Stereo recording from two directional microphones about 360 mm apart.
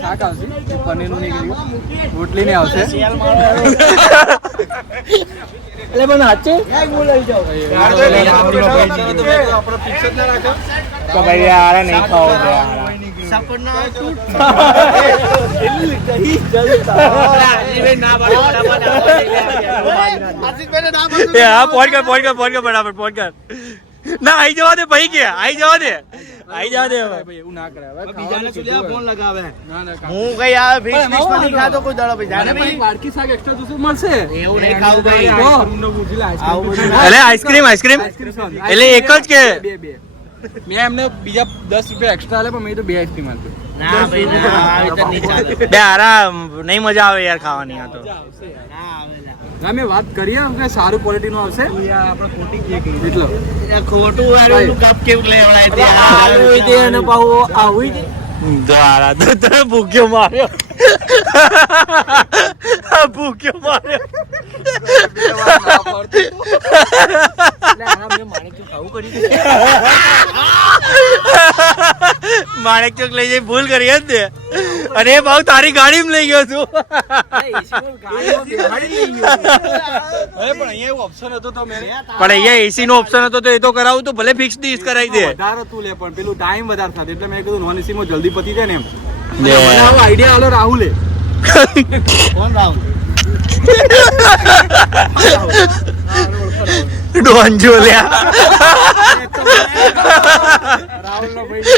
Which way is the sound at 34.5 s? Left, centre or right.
Right.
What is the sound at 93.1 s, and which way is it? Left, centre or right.
A man's voice, centre.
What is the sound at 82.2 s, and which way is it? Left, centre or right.
A man's voice, centre.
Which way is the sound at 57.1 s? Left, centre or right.
Centre.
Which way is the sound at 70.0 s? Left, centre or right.
Right.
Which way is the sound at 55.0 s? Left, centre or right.
Right.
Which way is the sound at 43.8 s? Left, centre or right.
Right.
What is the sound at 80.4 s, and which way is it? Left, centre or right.
Speech, centre.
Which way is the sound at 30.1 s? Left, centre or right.
Centre.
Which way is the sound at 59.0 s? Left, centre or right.
Right.